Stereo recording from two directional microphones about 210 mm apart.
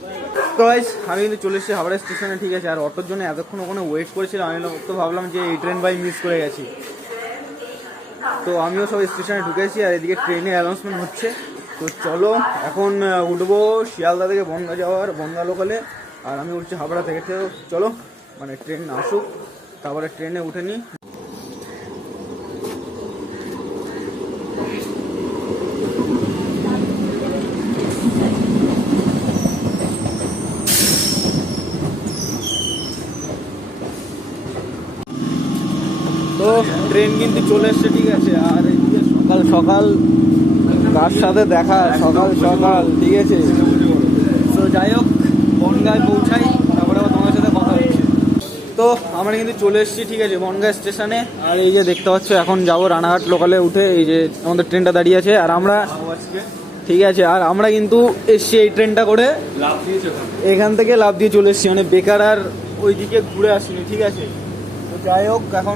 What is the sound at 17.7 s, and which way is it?
Speech, 15° right (ahead or behind).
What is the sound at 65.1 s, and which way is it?
Speech, 15° right (ahead or behind).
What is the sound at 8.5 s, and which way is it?
Speech, 10° right (ahead or behind).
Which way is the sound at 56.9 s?
5° left (ahead or behind).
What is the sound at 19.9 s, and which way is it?
Speech, 5° right (ahead or behind).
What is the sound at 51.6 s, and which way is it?
Speech, 15° left (ahead or behind).